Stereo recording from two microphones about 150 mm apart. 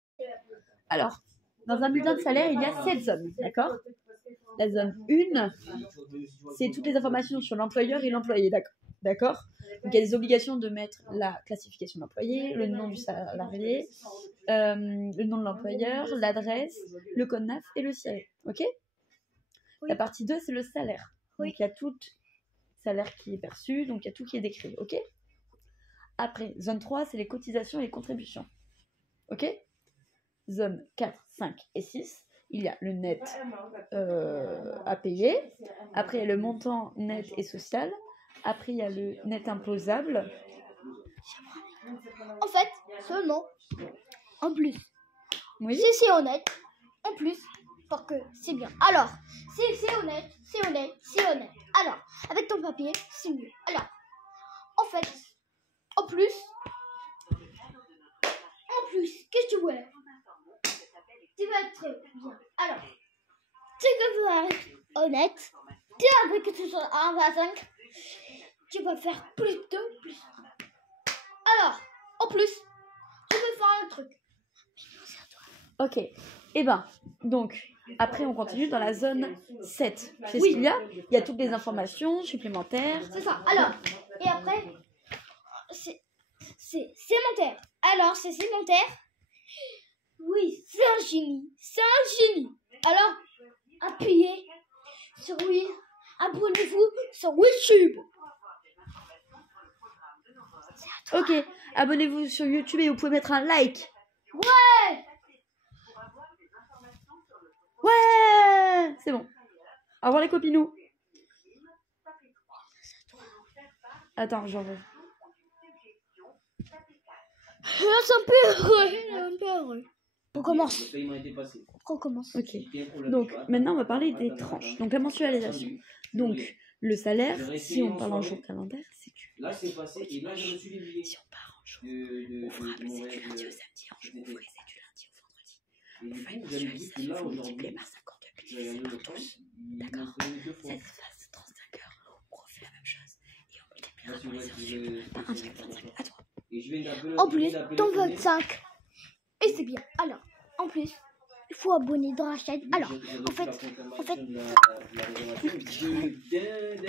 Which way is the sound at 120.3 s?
Centre (ahead or behind).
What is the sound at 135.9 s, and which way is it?
Speech, 15° left (ahead or behind).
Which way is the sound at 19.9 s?
20° left (ahead or behind).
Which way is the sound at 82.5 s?
20° right (ahead or behind).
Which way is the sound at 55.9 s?
25° right (ahead or behind).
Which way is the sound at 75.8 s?
20° left (ahead or behind).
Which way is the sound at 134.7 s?
15° left (ahead or behind).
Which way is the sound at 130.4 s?
15° left (ahead or behind).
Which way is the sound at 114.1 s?
15° left (ahead or behind).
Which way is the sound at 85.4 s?
35° right (ahead or behind).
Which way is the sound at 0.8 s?
20° left (ahead or behind).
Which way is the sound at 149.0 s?
5° right (ahead or behind).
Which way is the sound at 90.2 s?
35° right (ahead or behind).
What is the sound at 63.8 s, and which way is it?
A child's voice, 40° right (ahead or behind).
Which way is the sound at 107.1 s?
25° right (ahead or behind).